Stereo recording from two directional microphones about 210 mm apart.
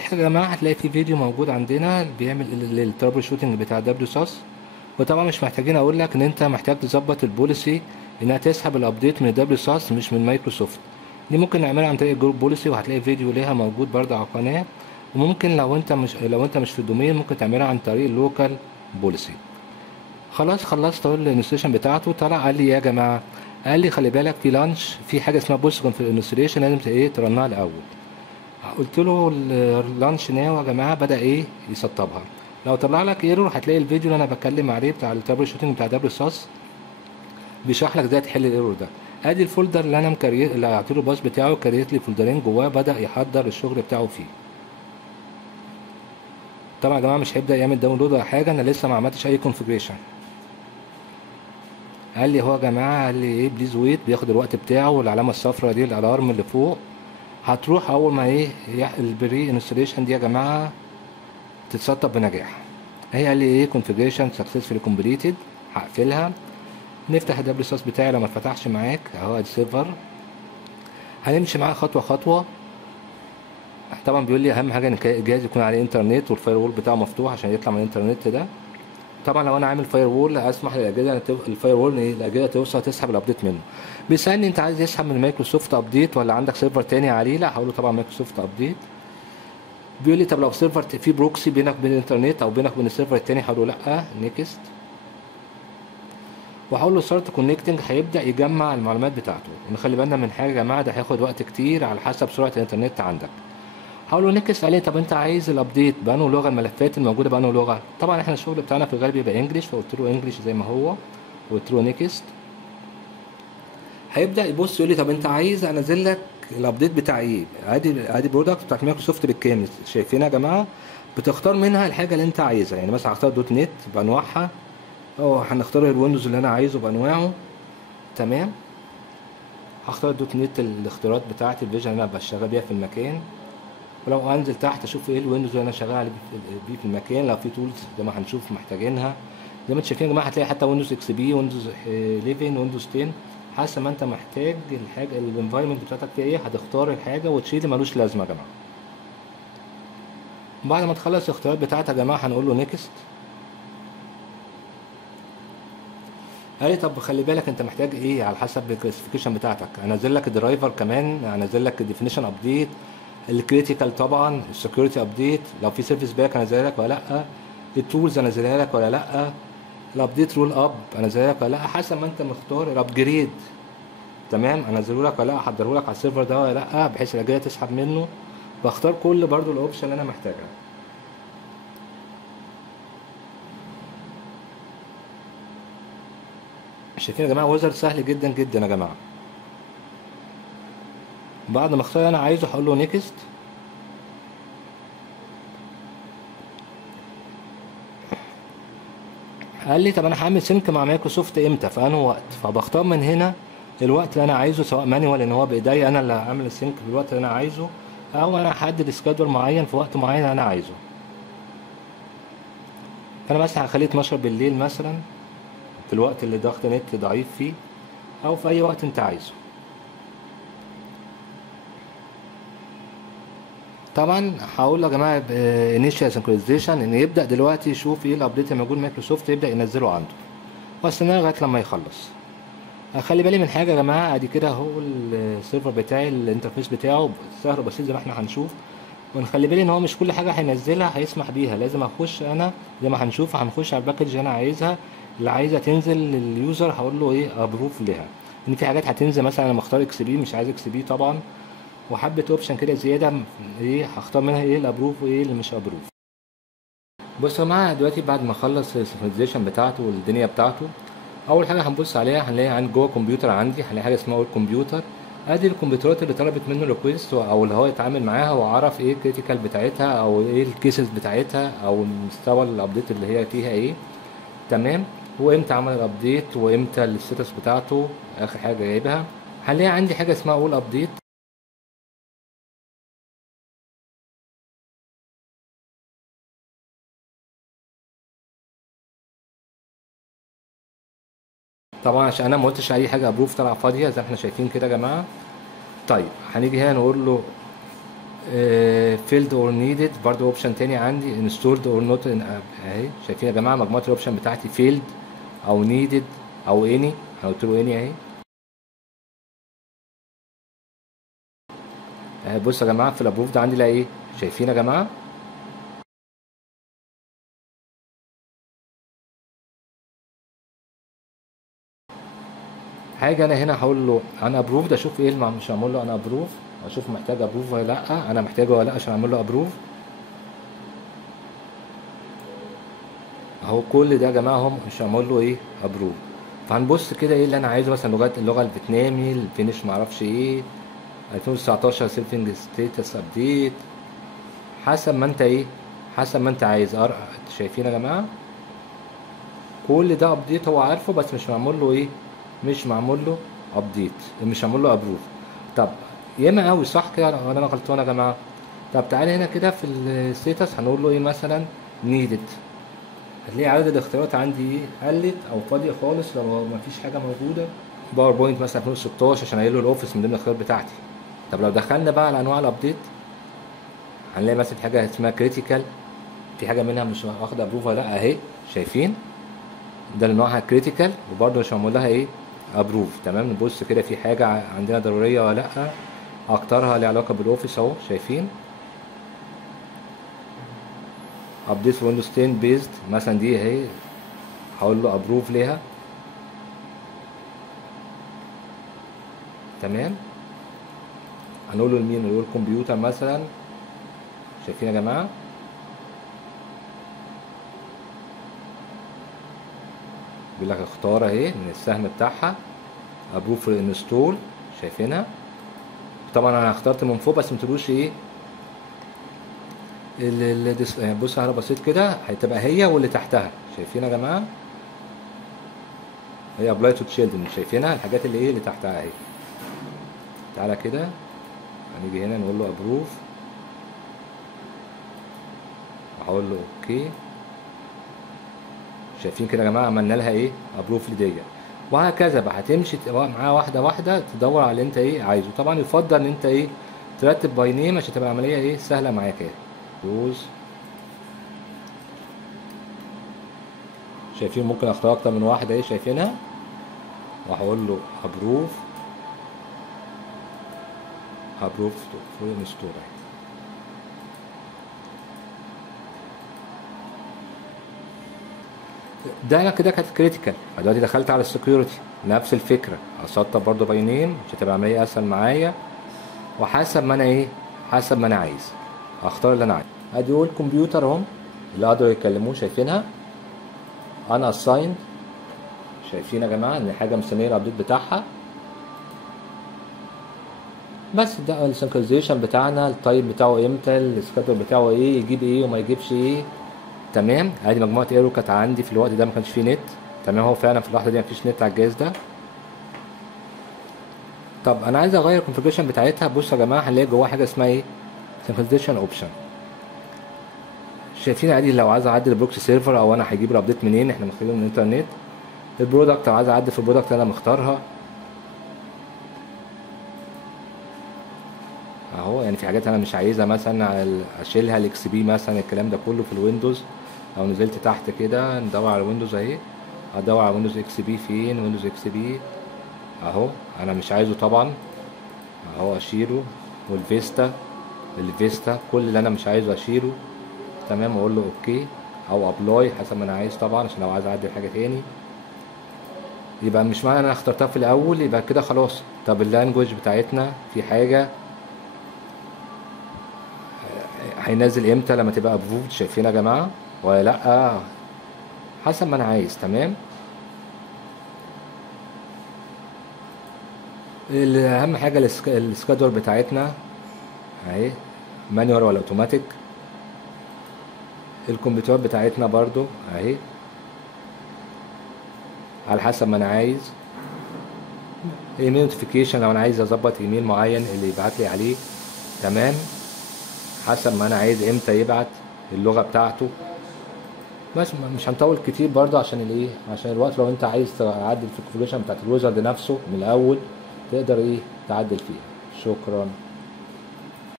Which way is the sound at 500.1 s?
55° left (ahead or behind).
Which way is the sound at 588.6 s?
25° left (ahead or behind).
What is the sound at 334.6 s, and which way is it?
Speech, 50° left (ahead or behind).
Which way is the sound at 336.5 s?
50° left (ahead or behind).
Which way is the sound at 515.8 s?
50° left (ahead or behind).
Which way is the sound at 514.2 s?
50° left (ahead or behind).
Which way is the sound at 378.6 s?
50° left (ahead or behind).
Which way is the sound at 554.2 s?
55° left (ahead or behind).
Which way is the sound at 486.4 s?
35° left (ahead or behind).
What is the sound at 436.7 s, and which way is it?
Speech, 55° left (ahead or behind).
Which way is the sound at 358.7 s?
55° left (ahead or behind).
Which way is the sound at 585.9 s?
55° left (ahead or behind).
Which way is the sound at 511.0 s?
55° left (ahead or behind).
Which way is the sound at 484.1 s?
20° left (ahead or behind).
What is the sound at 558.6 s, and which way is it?
Speech, 55° left (ahead or behind).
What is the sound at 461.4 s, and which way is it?
Speech, 50° left (ahead or behind).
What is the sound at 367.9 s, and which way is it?
A man's voice, 55° left (ahead or behind).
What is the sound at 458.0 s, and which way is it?
Speech, 60° left (ahead or behind).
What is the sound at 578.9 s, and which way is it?
A man's voice, 55° left (ahead or behind).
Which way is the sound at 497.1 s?
50° left (ahead or behind).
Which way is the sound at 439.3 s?
55° left (ahead or behind).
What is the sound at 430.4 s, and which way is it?
Speech, 55° left (ahead or behind).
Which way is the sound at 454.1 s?
35° left (ahead or behind).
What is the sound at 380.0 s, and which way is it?
Speech, 50° left (ahead or behind).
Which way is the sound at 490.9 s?
25° left (ahead or behind).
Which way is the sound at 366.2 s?
50° left (ahead or behind).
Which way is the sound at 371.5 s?
55° left (ahead or behind).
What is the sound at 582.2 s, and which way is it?
A man's voice, 55° left (ahead or behind).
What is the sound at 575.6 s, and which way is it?
A man's voice, 55° left (ahead or behind).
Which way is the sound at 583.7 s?
55° left (ahead or behind).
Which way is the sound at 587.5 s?
50° left (ahead or behind).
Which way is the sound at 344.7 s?
55° left (ahead or behind).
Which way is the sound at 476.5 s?
55° left (ahead or behind).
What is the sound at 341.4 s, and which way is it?
Speech, 50° left (ahead or behind).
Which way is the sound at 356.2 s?
50° left (ahead or behind).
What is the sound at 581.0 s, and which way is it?
A man's voice, 60° left (ahead or behind).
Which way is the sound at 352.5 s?
50° left (ahead or behind).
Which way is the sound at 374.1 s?
50° left (ahead or behind).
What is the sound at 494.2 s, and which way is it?
Speech, 40° left (ahead or behind).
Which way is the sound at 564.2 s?
55° left (ahead or behind).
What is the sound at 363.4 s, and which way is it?
Speech, 50° left (ahead or behind).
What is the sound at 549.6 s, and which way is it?
Speech, 55° left (ahead or behind).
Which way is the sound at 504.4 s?
50° left (ahead or behind).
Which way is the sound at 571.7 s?
55° left (ahead or behind).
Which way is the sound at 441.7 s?
55° left (ahead or behind).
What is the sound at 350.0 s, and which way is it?
Speech, 55° left (ahead or behind).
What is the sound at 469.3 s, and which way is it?
Speech, 55° left (ahead or behind).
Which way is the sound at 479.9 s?
20° left (ahead or behind).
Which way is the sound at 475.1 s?
55° left (ahead or behind).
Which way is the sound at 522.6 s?
55° left (ahead or behind).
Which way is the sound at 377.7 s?
35° left (ahead or behind).